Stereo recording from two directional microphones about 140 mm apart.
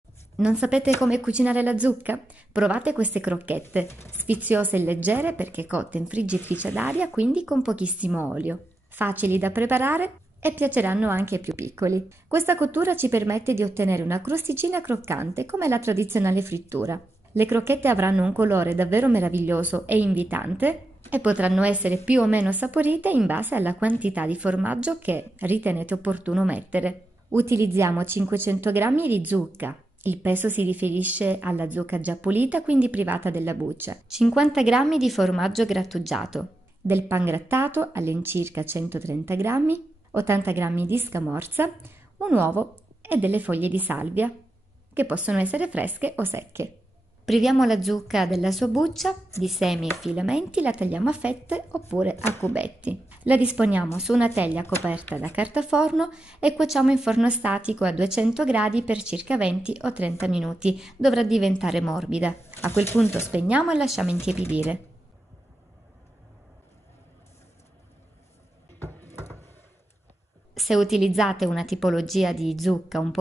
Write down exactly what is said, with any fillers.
Non sapete come cucinare la zucca? Provate queste crocchette, sfiziose e leggere perché cotte in friggitrice ad aria, quindi con pochissimo olio. Facili da preparare e piaceranno anche ai più piccoli. Questa cottura ci permette di ottenere una crosticina croccante come la tradizionale frittura. Le crocchette avranno un colore davvero meraviglioso e invitante e potranno essere più o meno saporite in base alla quantità di formaggio che ritenete opportuno mettere. Utilizziamo cinquecento grammi di zucca. Il peso si riferisce alla zucca già pulita, quindi privata della buccia. cinquanta grammi di formaggio grattugiato, del pangrattato all'incirca centotrenta grammi, ottanta grammi di scamorza, un uovo e delle foglie di salvia, che possono essere fresche o secche. Priviamo la zucca della sua buccia, di semi e filamenti, la tagliamo a fette oppure a cubetti. La disponiamo su una teglia coperta da carta forno e cuociamo in forno statico a duecento gradi per circa venti o trenta minuti. Dovrà diventare morbida. A quel punto spegniamo e lasciamo intiepidire. Se utilizzate una tipologia di zucca un po'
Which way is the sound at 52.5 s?
10° right (ahead or behind).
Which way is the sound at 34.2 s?
5° right (ahead or behind).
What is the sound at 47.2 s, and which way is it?
A woman's voice, centre (ahead or behind).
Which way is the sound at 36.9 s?
15° right (ahead or behind).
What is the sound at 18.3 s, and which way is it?
A woman's voice, 15° right (ahead or behind).